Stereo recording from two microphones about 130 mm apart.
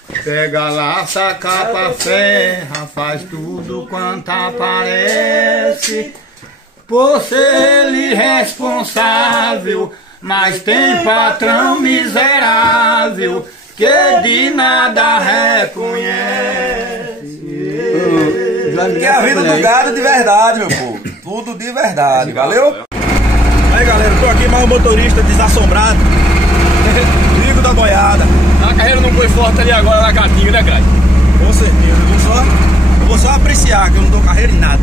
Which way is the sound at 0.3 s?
25° left (ahead or behind).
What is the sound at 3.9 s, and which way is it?
Speech, 30° left (ahead or behind).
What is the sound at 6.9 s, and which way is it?
Male singing, 35° left (ahead or behind).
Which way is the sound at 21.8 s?
20° right (ahead or behind).